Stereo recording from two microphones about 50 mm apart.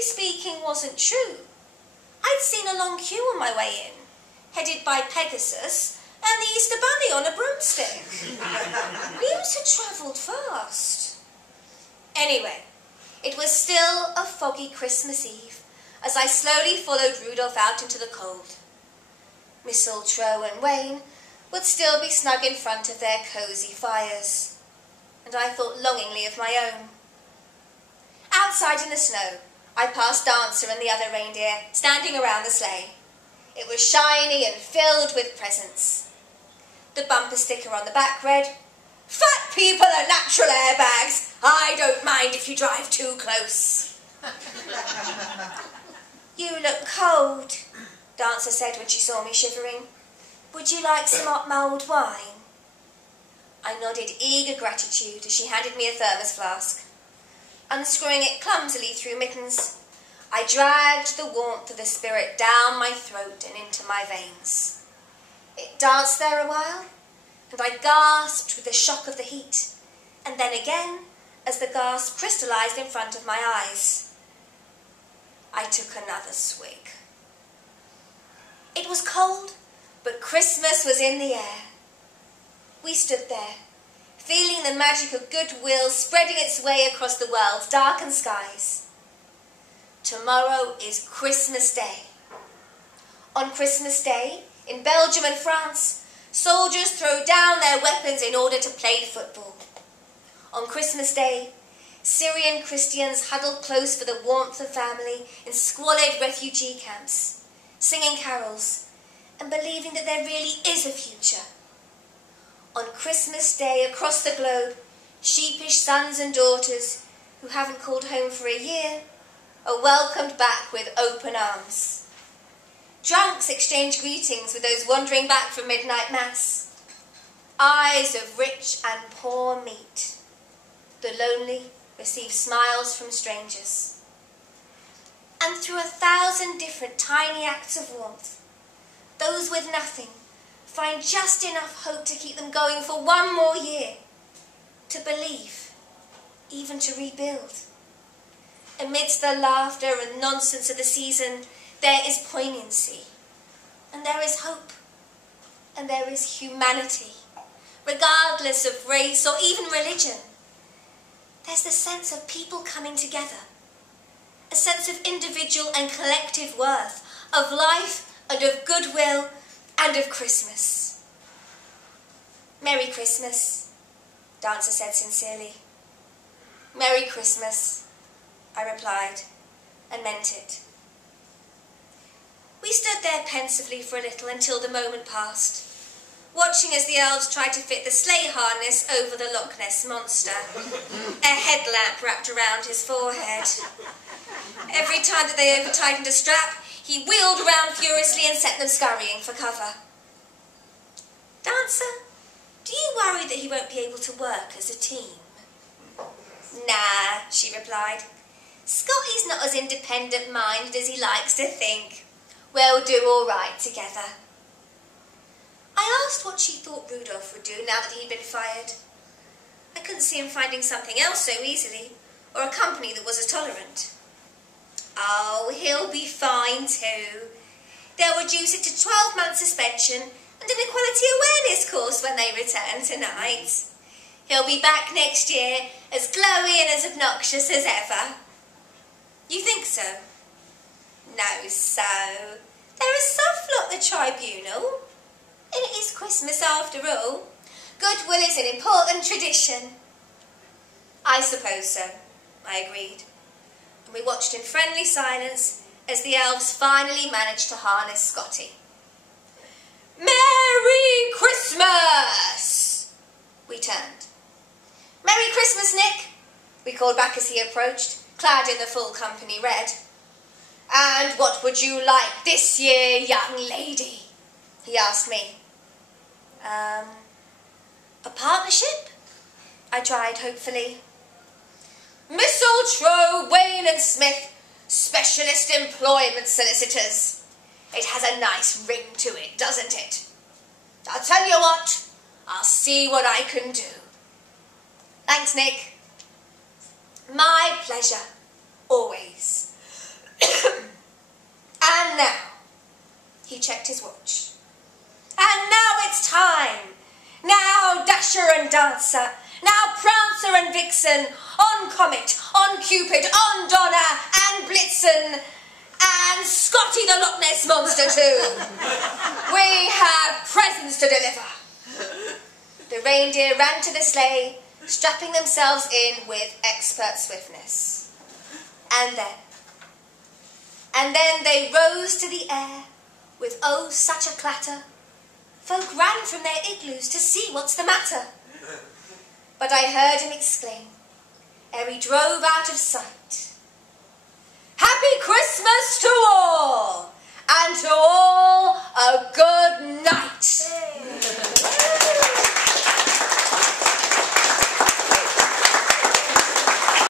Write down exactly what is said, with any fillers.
speaking wasn't true. I'd seen a long queue on my way in, headed by Pegasus and the Easter Bunny on a broomstick. News had travelled fast. Anyway, it was still a foggy Christmas Eve as I slowly followed Rudolph out into the cold. Mistletoe and Wayne would still be snug in front of their cosy fires, and I thought longingly of my own. Outside in the snow, I passed Dancer and the other reindeer standing around the sleigh. It was shiny and filled with presents. The bumper sticker on the back read, "Fat people are natural airbags. I don't mind if you drive too close." "You look cold," Dancer said when she saw me shivering. "Would you like some hot mulled wine?" I nodded eager gratitude as she handed me a thermos flask. Unscrewing it clumsily through mittens, I dragged the warmth of the spirit down my throat and into my veins. It danced there a while, and I gasped with the shock of the heat, and then again as the gasp crystallized in front of my eyes. I took another swig. It was cold, but Christmas was in the air. We stood there, feeling the magic of goodwill spreading its way across the world's darkened skies. Tomorrow is Christmas Day. On Christmas Day, in Belgium and France, soldiers throw down their weapons in order to play football. On Christmas Day, Syrian Christians huddle close for the warmth of family in squalid refugee camps, singing carols and believing that there really is a future. On Christmas Day, across the globe, sheepish sons and daughters who haven't called home for a year are welcomed back with open arms. Drunks exchange greetings with those wandering back from midnight mass. Eyes of rich and poor meet. The lonely receive smiles from strangers. And through a thousand different tiny acts of warmth, those with nothing find just enough hope to keep them going for one more year, to believe, even to rebuild. Amidst the laughter and nonsense of the season, there is poignancy, and there is hope, and there is humanity, regardless of race or even religion. There's the sense of people coming together, a sense of individual and collective worth, of life and of goodwill and of Christmas. "Merry Christmas," Dancer said sincerely. "Merry Christmas," I replied, and meant it. We stood there pensively for a little until the moment passed, watching as the elves tried to fit the sleigh harness over the Loch Ness Monster, a headlamp wrapped around his forehead. Every time that they over-tightened a strap, he wheeled round furiously and sent them scurrying for cover. Dancer, do you worry that he won't be able to work as a team? Nah, she replied. Scotty's not as independent-minded as he likes to think. We'll do all right together. I asked what she thought Rudolph would do now that he'd been fired. I couldn't see him finding something else so easily, or a company that was as tolerant. Oh, he'll be fine too. They'll reduce it to twelve months suspension and an equality awareness course when they return tonight. He'll be back next year as glowy and as obnoxious as ever. You think so? No, so. They're a soft lot, the tribunal. And it is Christmas after all. Goodwill is an important tradition. I suppose so, I agreed. And we watched in friendly silence as the elves finally managed to harness Scotty. Merry Christmas! We turned. Merry Christmas, Nick, we called back as he approached, clad in the full company red. And what would you like this year, young lady? He asked me. Um, a partnership? I tried, hopefully. Mistletoe, Wayne and Smith, Specialist Employment Solicitors. It has a nice ring to it, doesn't it? I'll tell you what, I'll see what I can do. Thanks, Nick. My pleasure, always. And now, he checked his watch. And now it's time. Now Dasher and Dancer, now Prancer and Vixen, on Comet, on Cupid, on Donna and Blitzen, and Scotty the Loch Ness Monster too. We have presents to deliver. The reindeer ran to the sleigh, strapping themselves in with expert swiftness. And then, and then they rose to the air with oh such a clatter. Folk ran from their igloos to see what's the matter. But I heard him exclaim, ere he drove out of sight, Happy Christmas to all, and to all a good night.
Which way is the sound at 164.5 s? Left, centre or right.
Centre.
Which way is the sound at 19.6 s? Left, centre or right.
Centre.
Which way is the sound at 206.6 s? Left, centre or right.
Centre.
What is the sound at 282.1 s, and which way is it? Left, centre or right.
A woman's voice, centre.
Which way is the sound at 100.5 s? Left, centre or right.
Centre.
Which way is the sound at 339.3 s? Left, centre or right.
Centre.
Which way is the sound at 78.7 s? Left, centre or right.
Centre.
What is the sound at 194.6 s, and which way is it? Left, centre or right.
A woman's voice, centre.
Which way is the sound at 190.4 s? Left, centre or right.
Centre.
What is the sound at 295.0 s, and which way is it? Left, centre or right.
A woman's voice, centre.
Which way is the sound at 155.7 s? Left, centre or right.
Centre.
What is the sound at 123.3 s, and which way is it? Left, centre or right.
A woman's voice, centre.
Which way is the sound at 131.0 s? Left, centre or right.
Centre.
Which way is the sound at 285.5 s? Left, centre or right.
Centre.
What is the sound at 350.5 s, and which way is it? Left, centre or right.
Speech, centre.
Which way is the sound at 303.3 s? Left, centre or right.
Centre.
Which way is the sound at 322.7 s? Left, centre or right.
Centre.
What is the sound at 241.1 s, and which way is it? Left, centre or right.
A woman's voice, centre.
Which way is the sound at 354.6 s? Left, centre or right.
Left.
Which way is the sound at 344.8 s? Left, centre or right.
Centre.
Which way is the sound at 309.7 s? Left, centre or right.
Centre.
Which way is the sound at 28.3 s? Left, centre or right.
Centre.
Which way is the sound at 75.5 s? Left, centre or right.
Centre.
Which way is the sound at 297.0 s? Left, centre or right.
Centre.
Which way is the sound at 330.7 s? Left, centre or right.
Centre.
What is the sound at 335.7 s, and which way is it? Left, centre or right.
Speech, centre.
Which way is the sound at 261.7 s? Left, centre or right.
Centre.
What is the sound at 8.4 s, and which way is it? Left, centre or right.
Speech, centre.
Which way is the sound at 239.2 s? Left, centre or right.
Centre.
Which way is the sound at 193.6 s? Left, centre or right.
Right.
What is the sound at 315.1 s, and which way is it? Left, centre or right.
A woman's voice, centre.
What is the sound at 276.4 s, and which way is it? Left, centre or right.
A woman's voice, centre.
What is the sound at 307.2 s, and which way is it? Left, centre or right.
A woman's voice, centre.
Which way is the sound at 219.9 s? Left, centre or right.
Centre.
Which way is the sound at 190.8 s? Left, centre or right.
Centre.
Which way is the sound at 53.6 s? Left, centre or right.
Centre.